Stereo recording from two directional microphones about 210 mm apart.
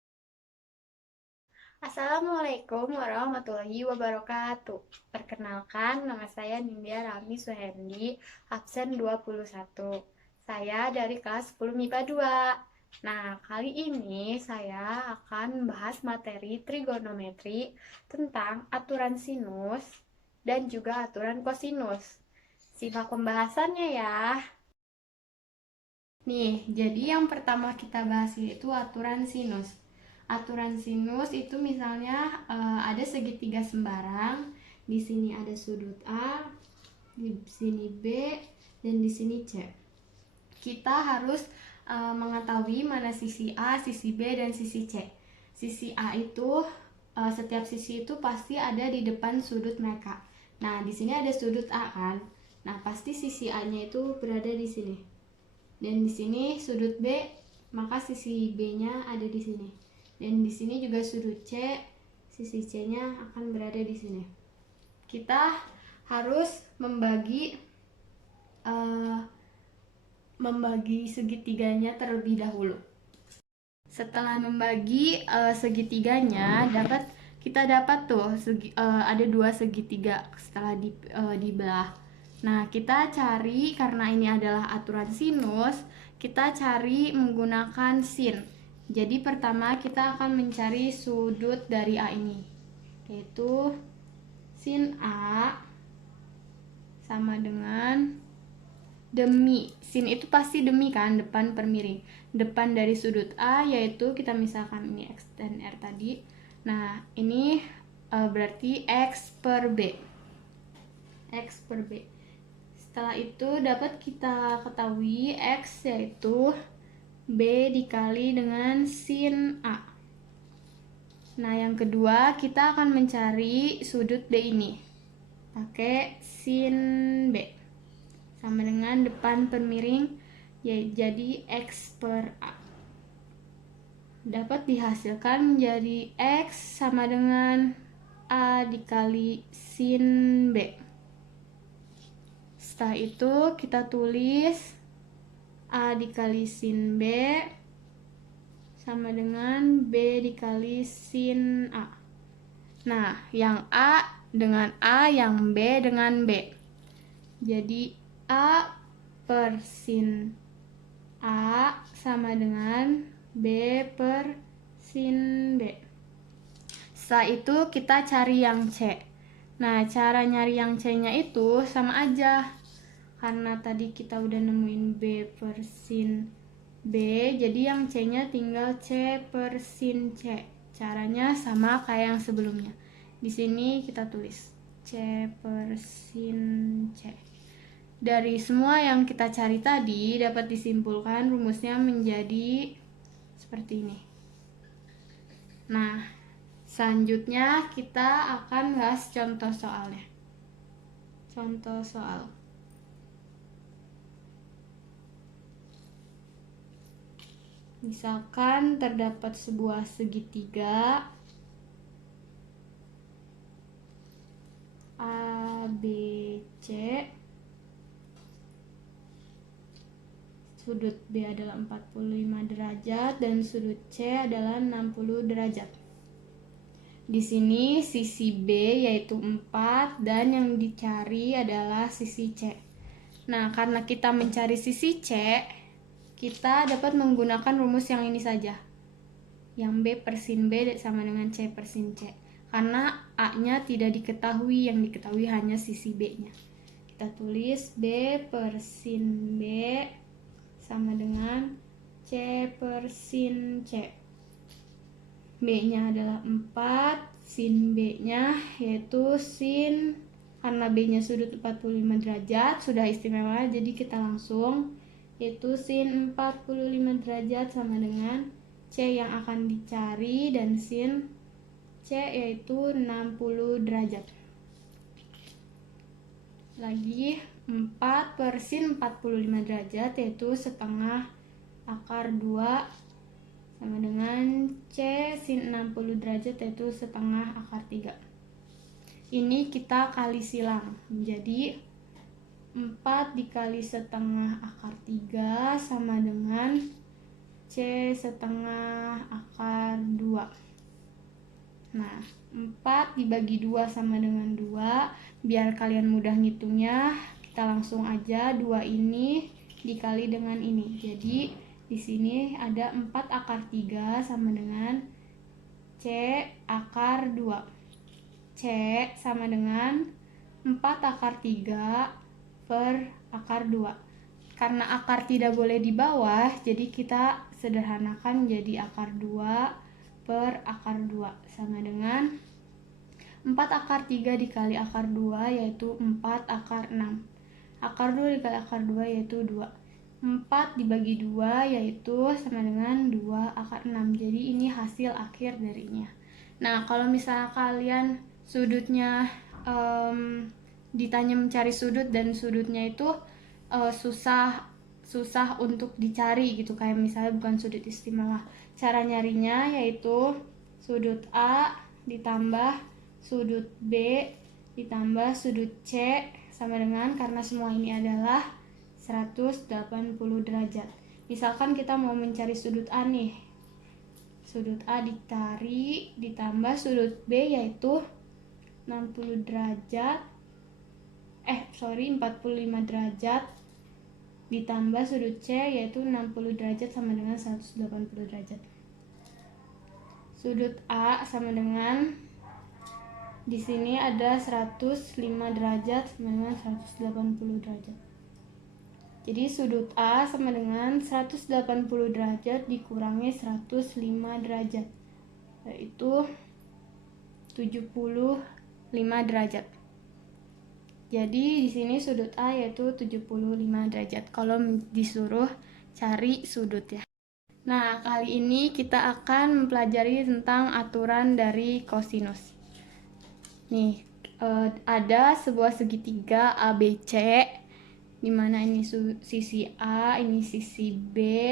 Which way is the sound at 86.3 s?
65° right (ahead or behind).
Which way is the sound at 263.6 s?
40° right (ahead or behind).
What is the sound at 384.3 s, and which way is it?
A woman's voice, 40° right (ahead or behind).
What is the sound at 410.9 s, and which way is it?
A woman's voice, 45° right (ahead or behind).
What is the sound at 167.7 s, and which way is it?
A woman's voice, 45° right (ahead or behind).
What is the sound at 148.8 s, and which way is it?
Speech, 45° right (ahead or behind).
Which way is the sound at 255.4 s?
40° right (ahead or behind).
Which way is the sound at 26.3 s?
45° right (ahead or behind).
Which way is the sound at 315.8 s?
40° right (ahead or behind).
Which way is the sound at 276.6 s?
45° right (ahead or behind).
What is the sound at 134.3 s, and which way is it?
A woman's voice, 50° right (ahead or behind).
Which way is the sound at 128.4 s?
45° right (ahead or behind).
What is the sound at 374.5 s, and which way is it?
A woman's voice, 45° right (ahead or behind).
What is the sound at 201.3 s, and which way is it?
A woman's voice, 45° right (ahead or behind).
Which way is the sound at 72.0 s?
35° right (ahead or behind).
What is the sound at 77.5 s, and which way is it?
A woman's voice, 60° right (ahead or behind).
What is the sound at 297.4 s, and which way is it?
A woman's voice, 40° right (ahead or behind).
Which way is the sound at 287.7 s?
40° right (ahead or behind).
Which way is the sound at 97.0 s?
45° right (ahead or behind).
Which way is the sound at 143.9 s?
50° right (ahead or behind).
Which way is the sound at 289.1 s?
45° right (ahead or behind).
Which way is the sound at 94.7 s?
40° right (ahead or behind).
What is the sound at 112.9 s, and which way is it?
A woman's voice, 45° right (ahead or behind).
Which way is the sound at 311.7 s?
40° right (ahead or behind).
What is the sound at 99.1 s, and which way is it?
A woman's voice, 50° right (ahead or behind).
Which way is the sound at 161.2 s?
45° right (ahead or behind).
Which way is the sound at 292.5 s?
40° right (ahead or behind).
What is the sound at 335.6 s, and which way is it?
A woman's voice, 40° right (ahead or behind).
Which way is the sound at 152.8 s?
50° right (ahead or behind).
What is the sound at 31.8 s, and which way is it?
A woman's voice, 40° right (ahead or behind).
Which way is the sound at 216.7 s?
45° right (ahead or behind).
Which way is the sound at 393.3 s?
45° right (ahead or behind).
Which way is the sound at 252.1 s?
40° right (ahead or behind).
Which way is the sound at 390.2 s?
45° right (ahead or behind).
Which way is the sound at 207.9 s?
45° right (ahead or behind).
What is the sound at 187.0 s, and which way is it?
A woman's voice, 45° right (ahead or behind).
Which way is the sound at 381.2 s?
40° right (ahead or behind).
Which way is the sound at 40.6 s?
40° right (ahead or behind).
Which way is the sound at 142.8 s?
45° right (ahead or behind).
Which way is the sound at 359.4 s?
40° right (ahead or behind).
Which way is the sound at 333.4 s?
45° right (ahead or behind).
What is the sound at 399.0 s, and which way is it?
A woman's voice, 45° right (ahead or behind).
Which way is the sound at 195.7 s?
45° right (ahead or behind).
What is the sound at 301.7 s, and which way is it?
A woman's voice, 40° right (ahead or behind).